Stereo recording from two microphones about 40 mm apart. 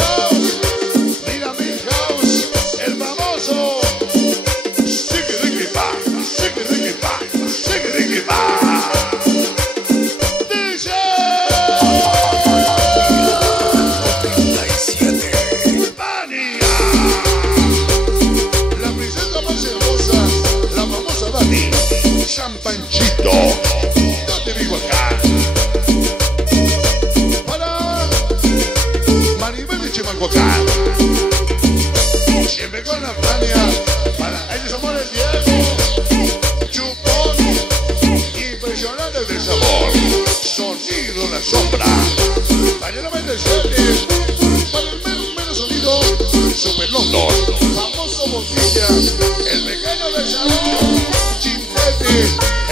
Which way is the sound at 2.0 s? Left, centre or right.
Centre.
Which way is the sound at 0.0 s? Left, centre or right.
Centre.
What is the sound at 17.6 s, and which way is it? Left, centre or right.
Music, left.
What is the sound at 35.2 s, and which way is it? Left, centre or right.
Music, left.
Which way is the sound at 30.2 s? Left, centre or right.
Centre.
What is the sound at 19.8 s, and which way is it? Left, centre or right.
Music, centre.